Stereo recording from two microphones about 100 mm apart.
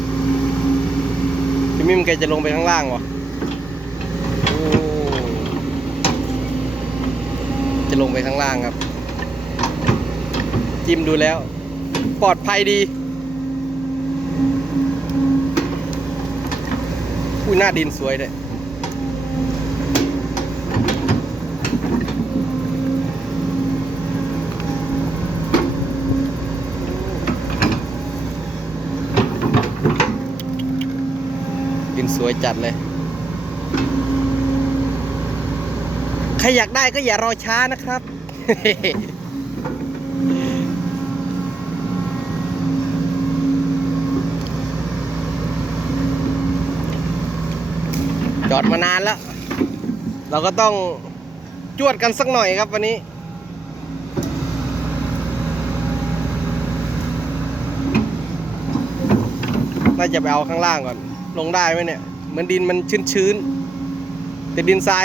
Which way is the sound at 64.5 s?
20° left (ahead or behind).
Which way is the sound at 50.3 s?
25° left (ahead or behind).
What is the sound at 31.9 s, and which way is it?
Speech, 10° left (ahead or behind).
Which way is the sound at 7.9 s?
Centre (ahead or behind).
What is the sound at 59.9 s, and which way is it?
Speech, 15° left (ahead or behind).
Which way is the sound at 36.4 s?
15° left (ahead or behind).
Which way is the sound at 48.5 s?
25° left (ahead or behind).